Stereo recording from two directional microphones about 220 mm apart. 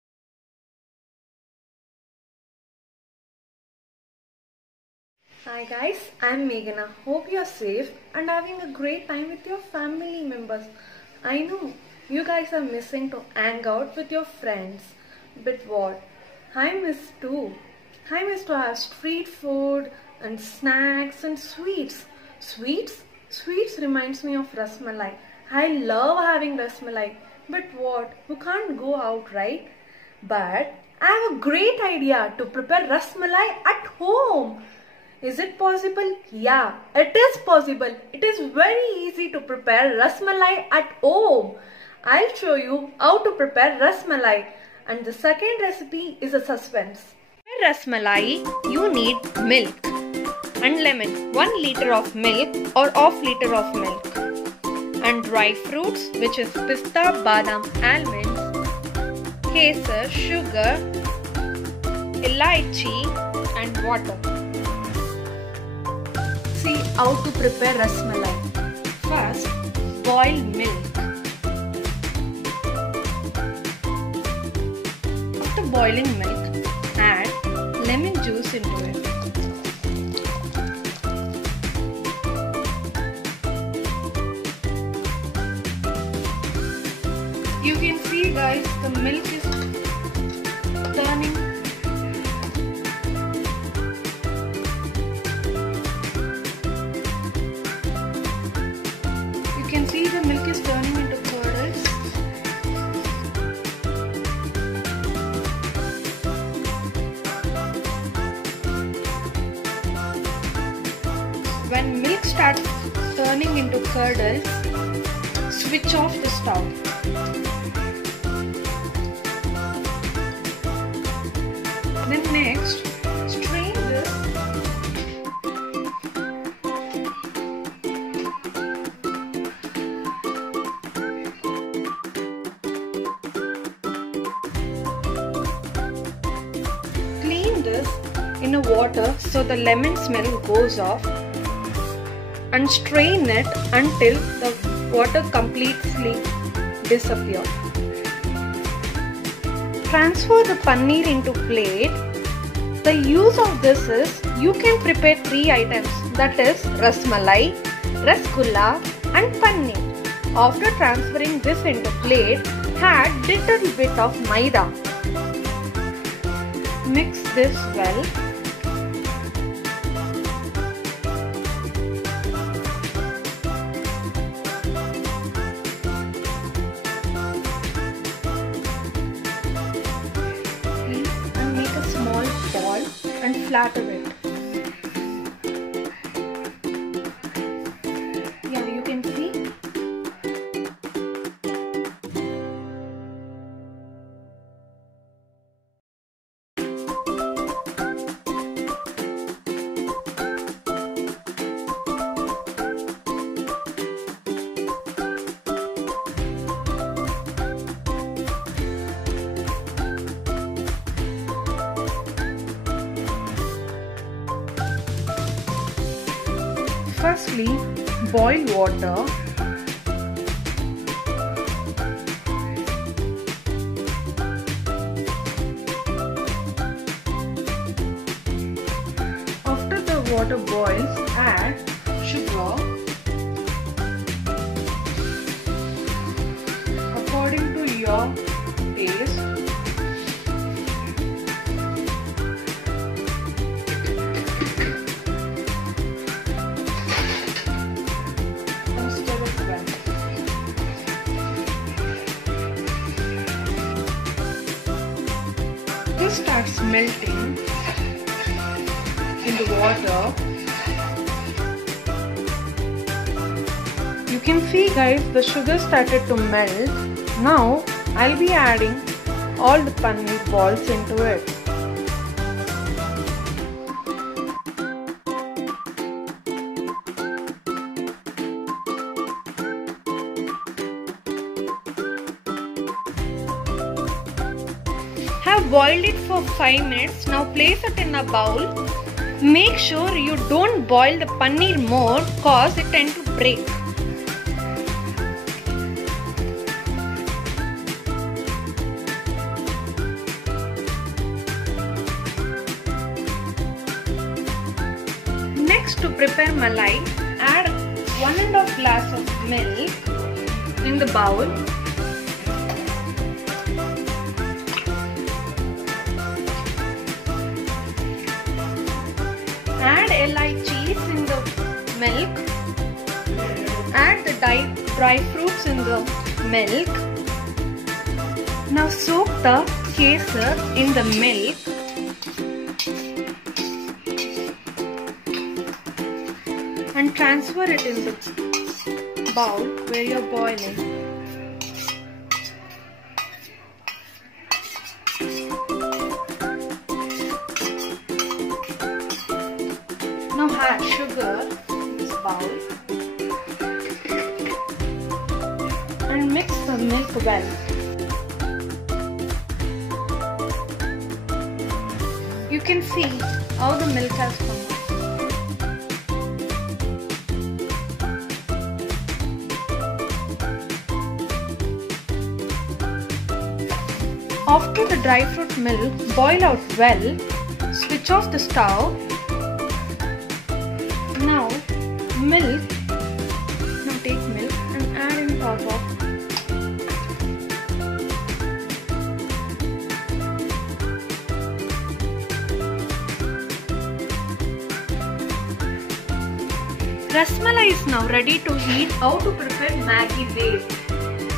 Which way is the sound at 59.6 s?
Centre (ahead or behind).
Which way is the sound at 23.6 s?
15° right (ahead or behind).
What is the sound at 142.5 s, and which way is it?
Speech, 5° right (ahead or behind).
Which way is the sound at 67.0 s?
15° right (ahead or behind).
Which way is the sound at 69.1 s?
25° right (ahead or behind).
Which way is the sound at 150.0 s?
5° left (ahead or behind).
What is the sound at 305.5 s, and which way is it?
Music, 15° right (ahead or behind).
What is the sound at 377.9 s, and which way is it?
Speech, 10° right (ahead or behind).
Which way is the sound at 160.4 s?
5° left (ahead or behind).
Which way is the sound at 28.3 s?
15° right (ahead or behind).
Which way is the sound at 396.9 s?
5° left (ahead or behind).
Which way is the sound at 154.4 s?
5° left (ahead or behind).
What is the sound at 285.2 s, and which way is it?
Speech, centre (ahead or behind).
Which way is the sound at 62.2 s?
Centre (ahead or behind).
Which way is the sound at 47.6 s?
Centre (ahead or behind).